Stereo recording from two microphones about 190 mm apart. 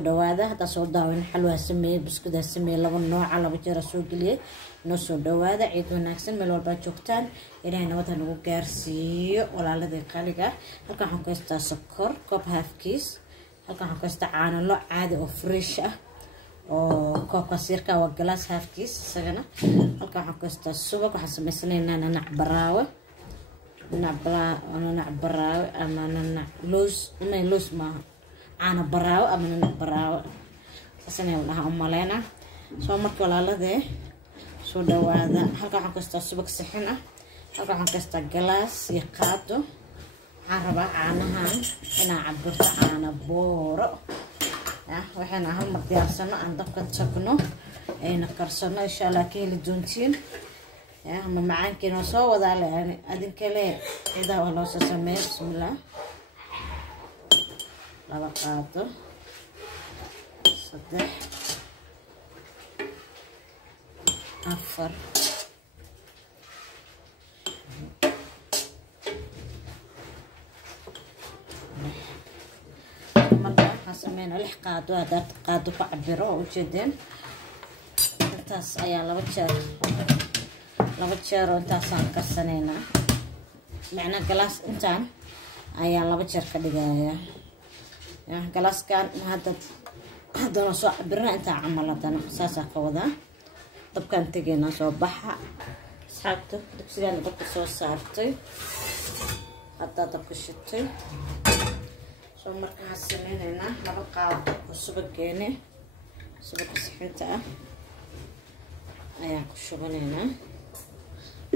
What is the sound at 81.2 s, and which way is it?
Speech, 55° right (ahead or behind).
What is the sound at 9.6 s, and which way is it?
Speech, 50° right (ahead or behind).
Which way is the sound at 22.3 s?
55° right (ahead or behind).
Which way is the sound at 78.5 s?
50° right (ahead or behind).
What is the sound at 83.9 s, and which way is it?
Speech, 50° right (ahead or behind).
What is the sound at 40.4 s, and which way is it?
Speech, 50° right (ahead or behind).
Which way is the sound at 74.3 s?
50° right (ahead or behind).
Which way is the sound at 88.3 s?
50° right (ahead or behind).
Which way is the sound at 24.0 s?
55° right (ahead or behind).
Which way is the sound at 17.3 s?
55° right (ahead or behind).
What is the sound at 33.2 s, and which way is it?
Speech, 50° right (ahead or behind).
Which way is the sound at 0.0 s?
45° right (ahead or behind).